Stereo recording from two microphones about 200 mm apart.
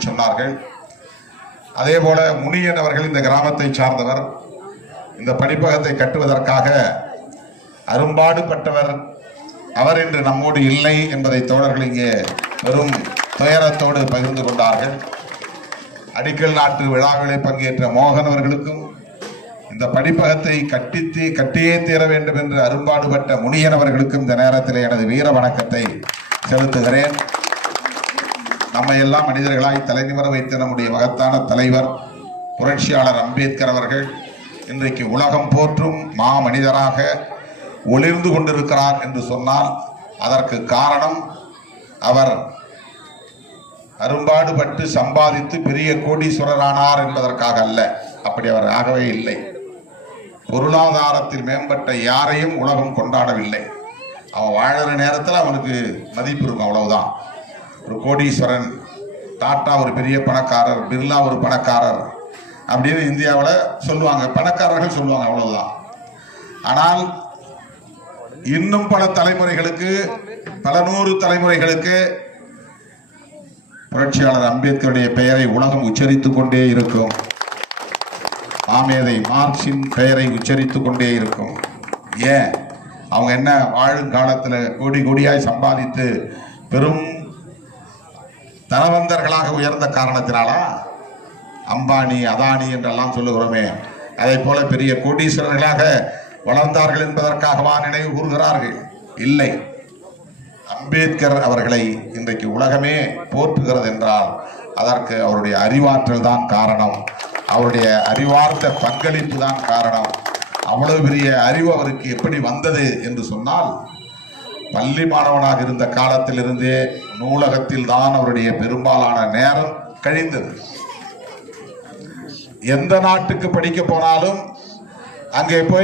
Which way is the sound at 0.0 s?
60° right (ahead or behind).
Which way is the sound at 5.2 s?
65° right (ahead or behind).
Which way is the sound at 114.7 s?
65° right (ahead or behind).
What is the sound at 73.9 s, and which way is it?
A man's voice, 65° right (ahead or behind).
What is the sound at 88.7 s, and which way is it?
A man's voice, 65° right (ahead or behind).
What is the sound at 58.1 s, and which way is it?
A man's voice, 65° right (ahead or behind).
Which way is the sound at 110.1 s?
35° left (ahead or behind).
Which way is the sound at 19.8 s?
65° right (ahead or behind).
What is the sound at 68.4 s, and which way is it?
A man's voice, 60° right (ahead or behind).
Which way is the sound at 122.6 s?
65° right (ahead or behind).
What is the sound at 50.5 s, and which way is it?
A man's voice, 65° right (ahead or behind).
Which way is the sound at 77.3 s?
25° left (ahead or behind).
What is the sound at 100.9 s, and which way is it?
A man's voice, 65° right (ahead or behind).